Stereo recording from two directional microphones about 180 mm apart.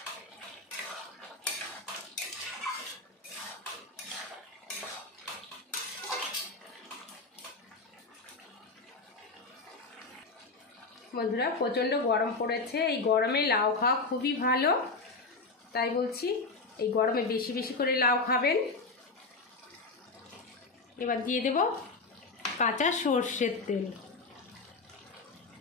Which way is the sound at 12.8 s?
65° left (ahead or behind).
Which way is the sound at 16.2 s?
60° left (ahead or behind).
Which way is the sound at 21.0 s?
45° left (ahead or behind).